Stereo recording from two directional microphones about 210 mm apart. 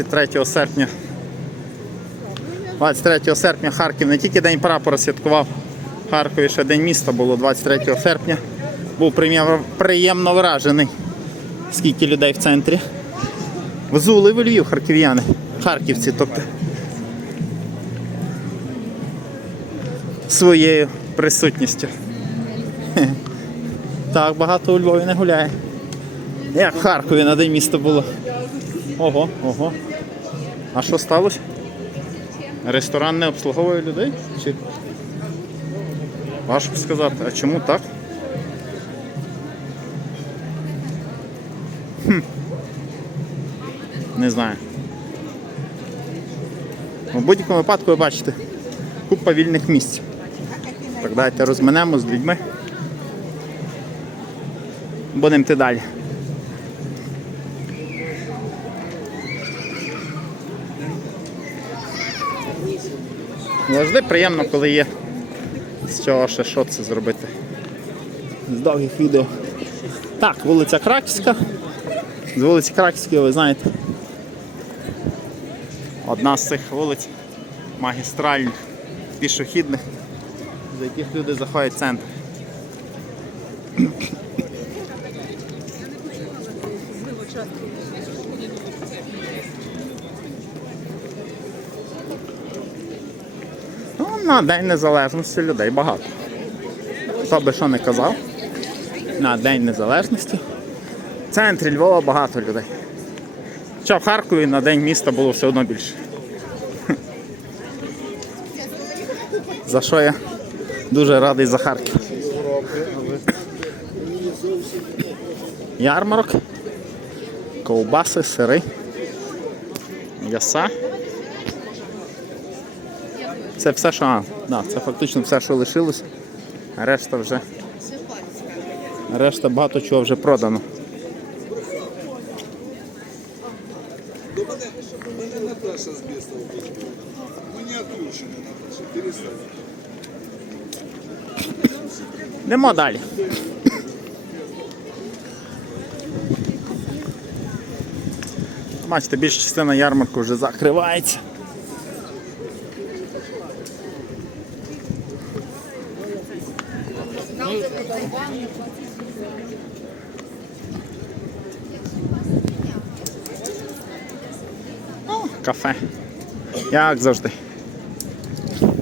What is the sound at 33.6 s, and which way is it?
A man's voice, 20° right (ahead or behind).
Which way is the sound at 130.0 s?
20° right (ahead or behind).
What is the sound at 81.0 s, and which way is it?
Speech, 25° right (ahead or behind).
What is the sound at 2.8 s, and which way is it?
Speech, 20° right (ahead or behind).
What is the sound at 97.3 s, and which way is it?
Speech, 15° right (ahead or behind).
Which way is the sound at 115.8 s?
20° right (ahead or behind).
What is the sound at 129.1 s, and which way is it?
A man's voice, 35° right (ahead or behind).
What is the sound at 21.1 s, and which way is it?
Speech, 10° right (ahead or behind).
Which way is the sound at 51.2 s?
15° right (ahead or behind).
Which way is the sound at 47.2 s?
15° right (ahead or behind).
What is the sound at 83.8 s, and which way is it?
Speech, 30° right (ahead or behind).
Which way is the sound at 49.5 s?
15° right (ahead or behind).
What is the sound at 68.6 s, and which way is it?
Speech, 35° right (ahead or behind).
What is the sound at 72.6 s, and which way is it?
Speech, 15° right (ahead or behind).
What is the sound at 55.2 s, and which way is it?
A man's voice, centre (ahead or behind).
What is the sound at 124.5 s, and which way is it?
Speech, 25° right (ahead or behind).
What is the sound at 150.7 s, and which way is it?
Speech, 40° right (ahead or behind).